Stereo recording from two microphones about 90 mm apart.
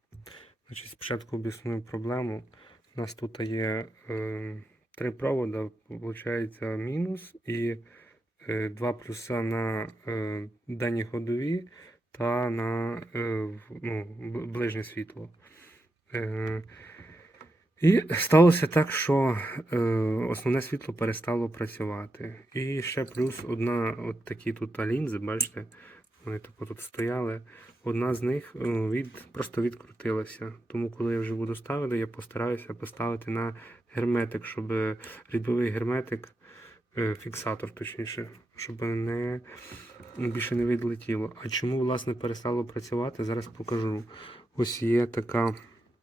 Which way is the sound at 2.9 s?
45° left (ahead or behind).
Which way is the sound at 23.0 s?
25° left (ahead or behind).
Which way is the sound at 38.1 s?
35° left (ahead or behind).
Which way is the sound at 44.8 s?
25° left (ahead or behind).